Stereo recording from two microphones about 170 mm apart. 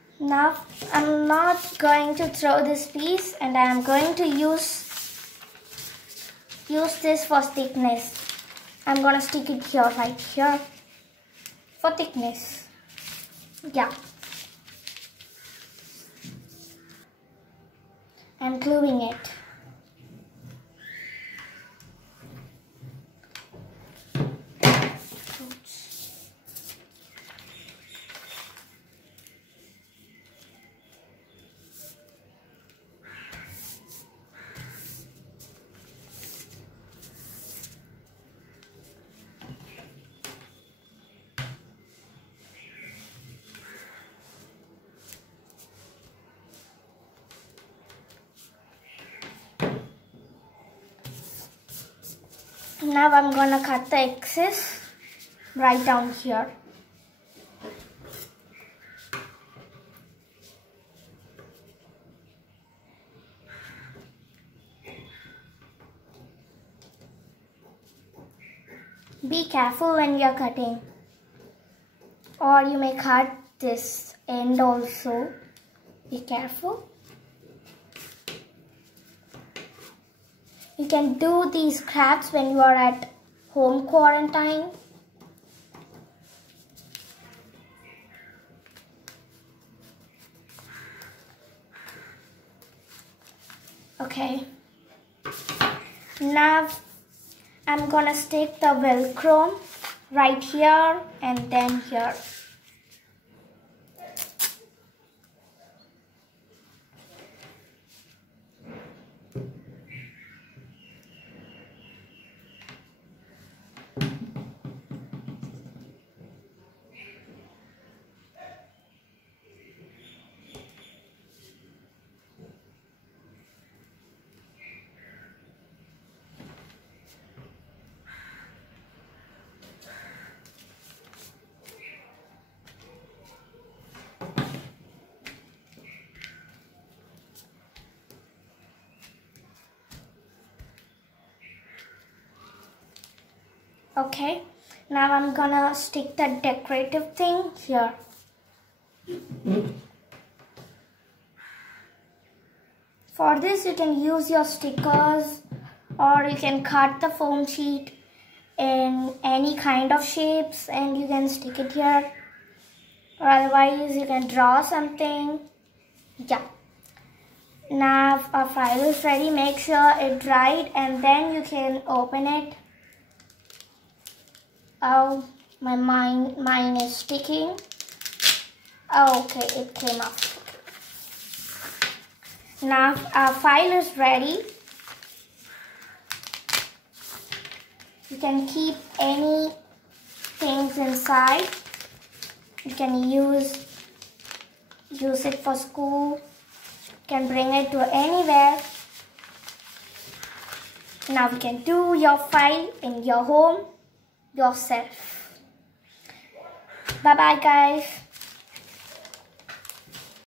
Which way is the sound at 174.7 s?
20° left (ahead or behind).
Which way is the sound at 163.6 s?
10° left (ahead or behind).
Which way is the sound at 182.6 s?
10° left (ahead or behind).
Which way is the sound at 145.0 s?
20° left (ahead or behind).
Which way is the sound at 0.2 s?
15° right (ahead or behind).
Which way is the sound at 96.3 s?
5° left (ahead or behind).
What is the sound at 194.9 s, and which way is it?
Speech, 5° left (ahead or behind).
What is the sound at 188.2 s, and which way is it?
A child's voice, 25° right (ahead or behind).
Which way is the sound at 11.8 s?
15° left (ahead or behind).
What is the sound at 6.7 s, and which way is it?
Speech, centre (ahead or behind).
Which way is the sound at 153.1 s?
15° left (ahead or behind).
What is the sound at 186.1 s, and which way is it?
Typewriter, centre (ahead or behind).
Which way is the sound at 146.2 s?
5° left (ahead or behind).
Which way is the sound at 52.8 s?
5° left (ahead or behind).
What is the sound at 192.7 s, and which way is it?
Speech, 5° right (ahead or behind).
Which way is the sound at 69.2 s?
15° left (ahead or behind).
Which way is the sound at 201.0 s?
5° left (ahead or behind).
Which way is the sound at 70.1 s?
15° left (ahead or behind).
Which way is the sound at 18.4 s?
25° left (ahead or behind).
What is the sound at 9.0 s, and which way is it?
Speech, 15° left (ahead or behind).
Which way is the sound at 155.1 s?
30° left (ahead or behind).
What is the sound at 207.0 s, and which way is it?
A woman's voice, 10° left (ahead or behind).